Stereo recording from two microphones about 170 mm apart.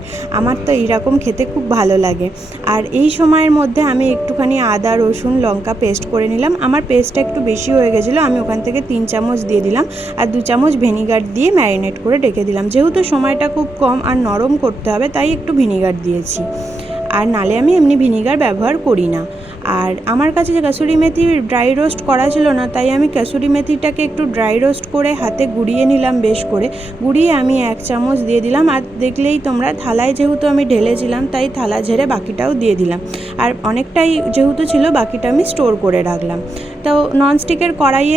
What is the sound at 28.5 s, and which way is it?
A woman's voice, 10° right (ahead or behind).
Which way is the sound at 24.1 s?
10° right (ahead or behind).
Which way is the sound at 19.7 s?
10° right (ahead or behind).